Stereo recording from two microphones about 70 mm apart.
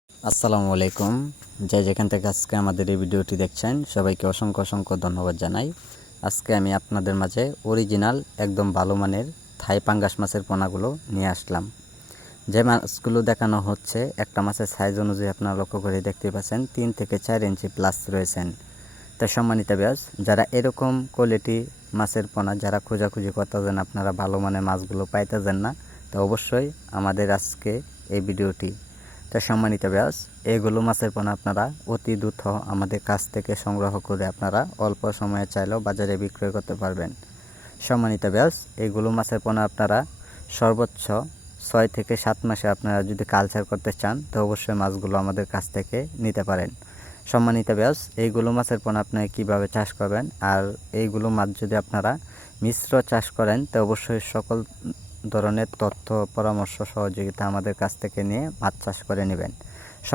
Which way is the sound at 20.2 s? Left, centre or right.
Left.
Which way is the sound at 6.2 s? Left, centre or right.
Left.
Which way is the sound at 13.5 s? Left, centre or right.
Left.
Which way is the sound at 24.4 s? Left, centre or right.
Left.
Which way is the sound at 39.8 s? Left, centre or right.
Left.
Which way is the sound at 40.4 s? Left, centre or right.
Left.